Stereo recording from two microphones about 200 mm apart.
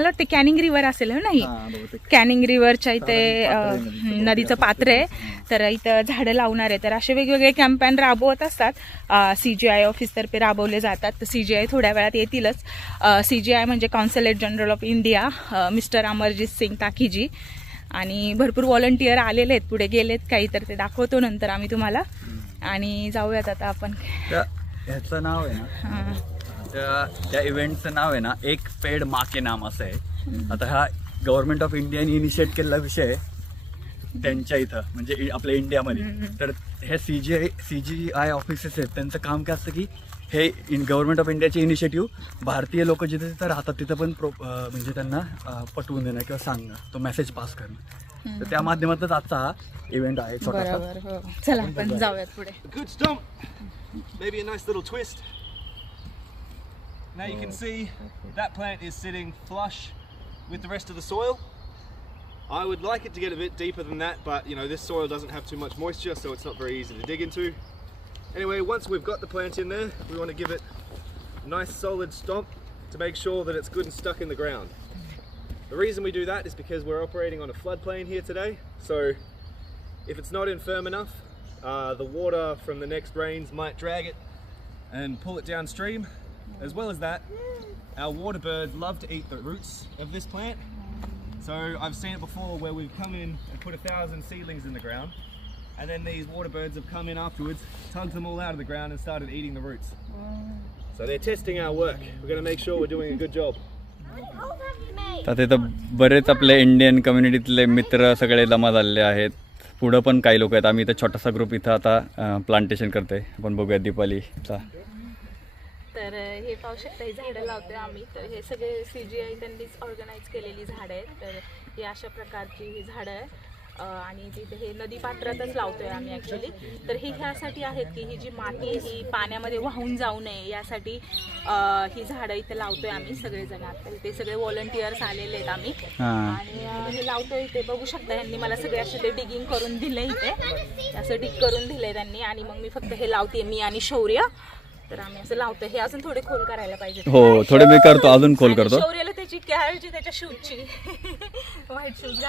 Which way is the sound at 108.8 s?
Centre (ahead or behind).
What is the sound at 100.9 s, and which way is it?
Speech, 10° left (ahead or behind).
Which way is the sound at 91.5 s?
Centre (ahead or behind).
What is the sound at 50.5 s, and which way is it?
Speech, 15° right (ahead or behind).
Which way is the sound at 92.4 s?
20° left (ahead or behind).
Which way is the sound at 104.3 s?
Centre (ahead or behind).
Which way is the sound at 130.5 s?
Centre (ahead or behind).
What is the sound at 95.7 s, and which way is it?
Speech, 40° left (ahead or behind).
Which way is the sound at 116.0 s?
Centre (ahead or behind).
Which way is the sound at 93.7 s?
55° left (ahead or behind).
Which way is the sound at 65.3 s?
Centre (ahead or behind).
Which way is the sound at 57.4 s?
Centre (ahead or behind).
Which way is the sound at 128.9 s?
5° left (ahead or behind).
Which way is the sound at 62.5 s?
Centre (ahead or behind).